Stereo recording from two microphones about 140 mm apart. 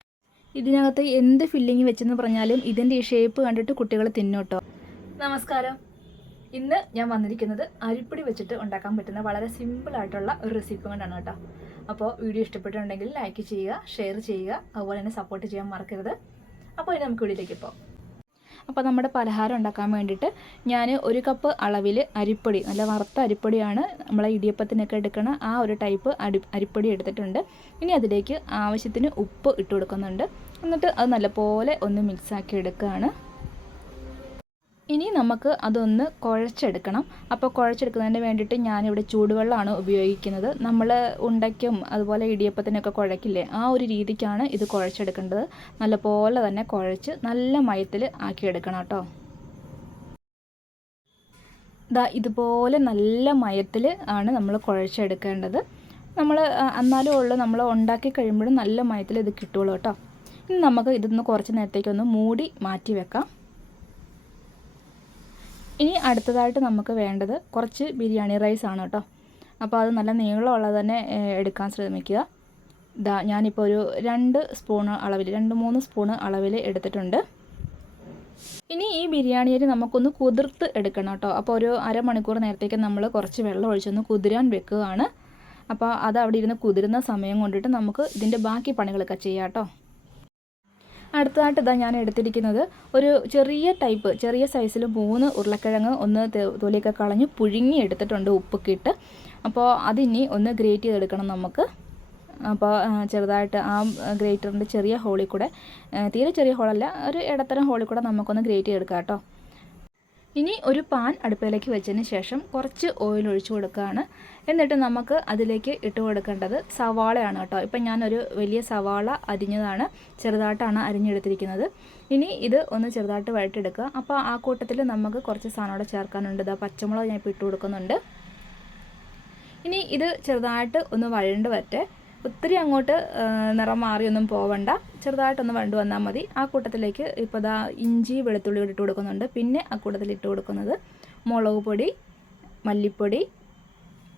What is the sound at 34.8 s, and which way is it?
Speech, 5° left (ahead or behind).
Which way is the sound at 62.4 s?
15° left (ahead or behind).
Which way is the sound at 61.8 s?
5° left (ahead or behind).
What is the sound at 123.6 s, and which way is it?
A woman's voice, 15° left (ahead or behind).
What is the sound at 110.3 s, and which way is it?
Speech, centre (ahead or behind).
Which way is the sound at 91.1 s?
10° left (ahead or behind).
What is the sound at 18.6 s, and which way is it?
Speech, centre (ahead or behind).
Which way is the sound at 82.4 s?
5° left (ahead or behind).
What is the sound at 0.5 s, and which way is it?
Speech, 15° left (ahead or behind).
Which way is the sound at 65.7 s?
10° left (ahead or behind).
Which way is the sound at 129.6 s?
10° left (ahead or behind).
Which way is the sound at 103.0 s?
10° left (ahead or behind).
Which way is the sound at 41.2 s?
5° left (ahead or behind).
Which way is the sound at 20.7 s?
Centre (ahead or behind).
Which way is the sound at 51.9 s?
10° left (ahead or behind).